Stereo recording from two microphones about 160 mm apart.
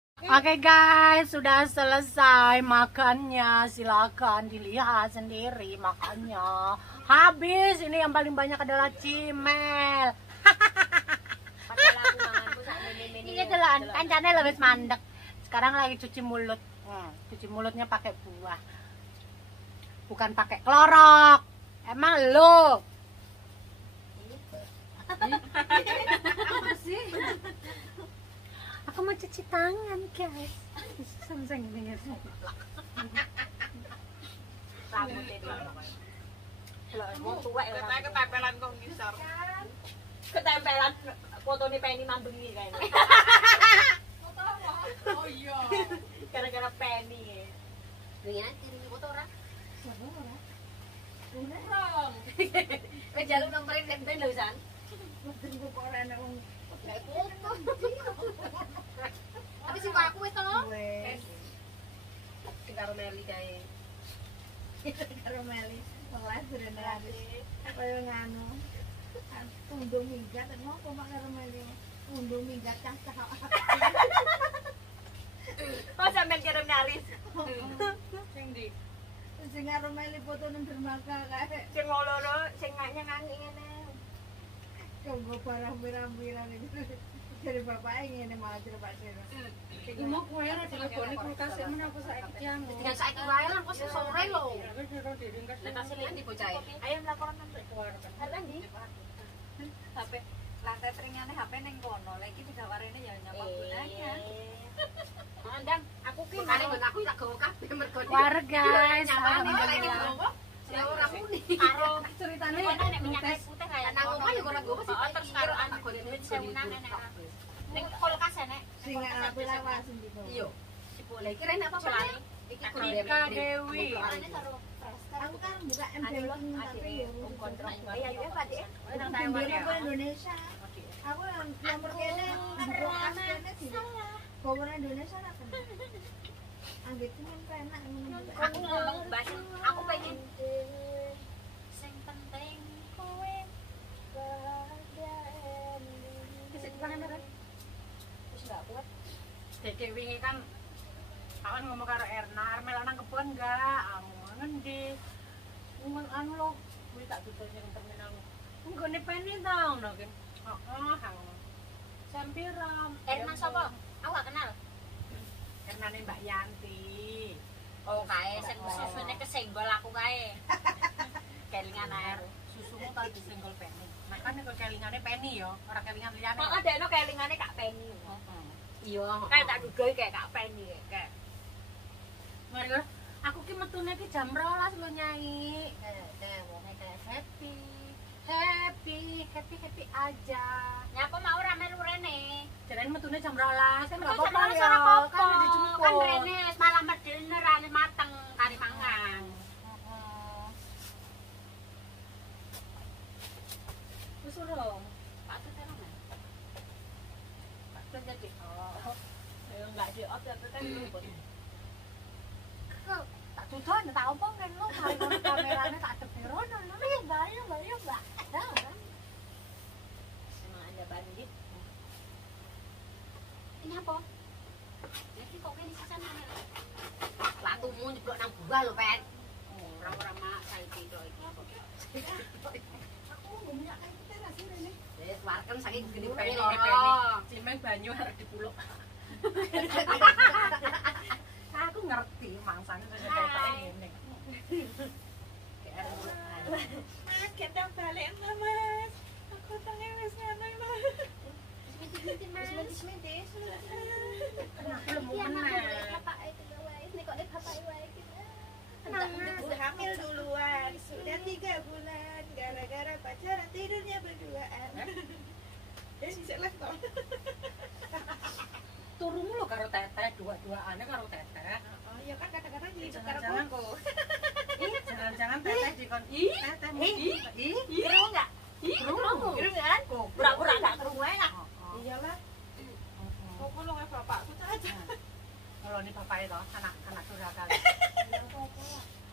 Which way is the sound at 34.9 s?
20° left (ahead or behind).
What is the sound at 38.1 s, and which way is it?
A woman's voice, 10° right (ahead or behind).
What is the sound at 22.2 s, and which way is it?
Speech, 5° right (ahead or behind).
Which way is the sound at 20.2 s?
15° right (ahead or behind).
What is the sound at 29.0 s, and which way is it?
A woman's voice, 15° right (ahead or behind).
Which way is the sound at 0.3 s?
5° right (ahead or behind).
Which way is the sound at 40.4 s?
15° left (ahead or behind).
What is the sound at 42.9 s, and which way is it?
Chicken, 5° left (ahead or behind).